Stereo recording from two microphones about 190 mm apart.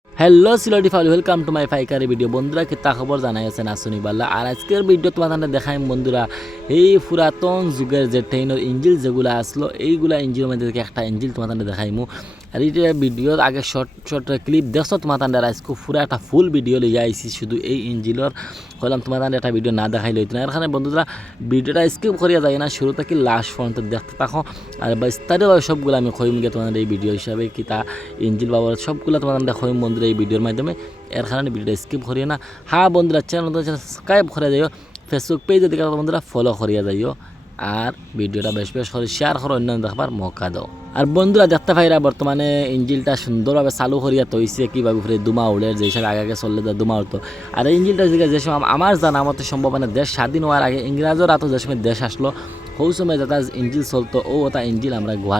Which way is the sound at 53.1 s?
Centre (ahead or behind).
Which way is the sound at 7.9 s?
Centre (ahead or behind).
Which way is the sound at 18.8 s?
5° left (ahead or behind).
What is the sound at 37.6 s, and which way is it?
Speech, 5° left (ahead or behind).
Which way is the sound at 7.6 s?
20° right (ahead or behind).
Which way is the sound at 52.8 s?
20° right (ahead or behind).